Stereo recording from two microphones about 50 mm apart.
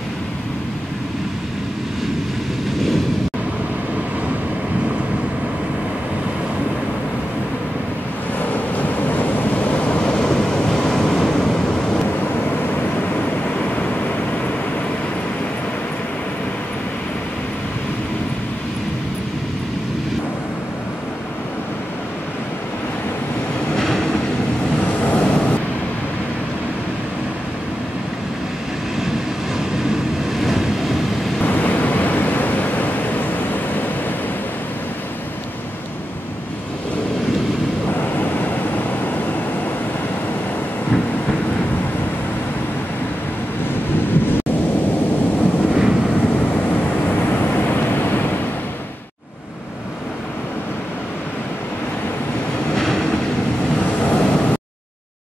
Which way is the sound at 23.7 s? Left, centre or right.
Centre.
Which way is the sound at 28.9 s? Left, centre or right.
Centre.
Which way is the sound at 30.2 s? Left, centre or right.
Centre.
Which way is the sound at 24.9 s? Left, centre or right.
Left.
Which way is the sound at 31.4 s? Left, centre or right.
Left.